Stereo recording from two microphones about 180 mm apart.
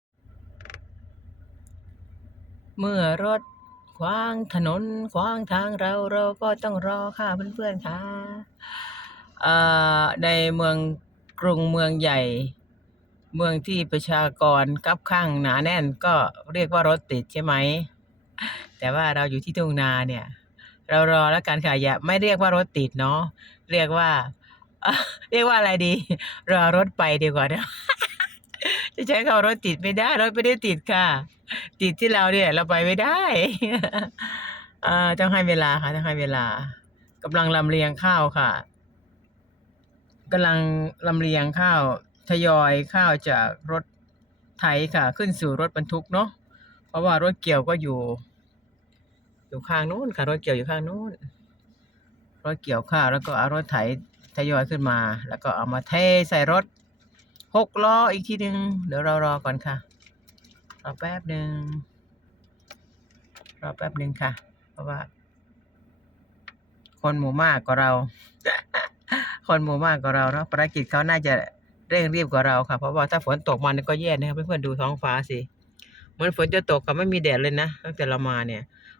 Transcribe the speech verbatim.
เมื่อรถขวางถนนขวางทางเราเราก็ต้องรอค่ะเพื่อนๆค่ะในเมืองกรุงเมืองใหญ่เมืองที่ประชากรคับข้างหนาแน่นก็เรียกว่ารถติดใช่ไหมแต่ว่าเราอยู่ที่ทุ่งนาเนี่ยเรารอแล้วกันค่ะอย่าไม่เรียกว่ารถติดเนาะเรียกว่าเรียกว่าอะไรดีรอรถไปดีกว่านะจะใช้คำรถติดไม่ได้รถไม่ได้ติดค่ะติดที่เราเนี่ยเราไปไม่ได้อ่าต้องให้เวลาค่ะต้องให้เวลากำลังลำเลียงข้าวค่ะกำลังลำเลียงข้าวทยอยข้าวจากรถไถค่ะขึ้นสู่รถบรรทุกเนาะเพราะว่ารถเกี่ยวก็อยู่อยู่ข้างนู้นค่ะรถเกี่ยวอยู่ข้างนู้นรถเกี่ยวข้าวแล้วก็เอารถไถทยอยขึ้นมาแล้วก็เอามาเทใส่รถหกล้ออีกทีหนึ่งเดี๋ยวเรารอก่อนค่ะรอแป๊บหนึ่งรอแป๊บหนึ่งค่ะเพราะว่าคนหมู่มากกว่าเรา คนหมู่มากกว่าเราเนาะภารกิจเขาน่าจะเร่งรีบกว่าเราค่ะเพราะว่าถ้าฝนตกมาเนี่ยก็แย่นะครับเพื่อนๆดูท้องฟ้าสิเหมือนฝนจะตกค่ะไม่มีแดดเลยนะตั้งแต่เรามาเนี่ย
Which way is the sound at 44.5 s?
5° left (ahead or behind).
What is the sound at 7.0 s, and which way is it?
Speech, 15° left (ahead or behind).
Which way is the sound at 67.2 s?
15° left (ahead or behind).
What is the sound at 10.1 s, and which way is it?
Speech, centre (ahead or behind).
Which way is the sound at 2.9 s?
30° left (ahead or behind).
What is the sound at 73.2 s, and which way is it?
Speech, centre (ahead or behind).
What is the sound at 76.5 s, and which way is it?
Speech, centre (ahead or behind).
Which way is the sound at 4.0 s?
Centre (ahead or behind).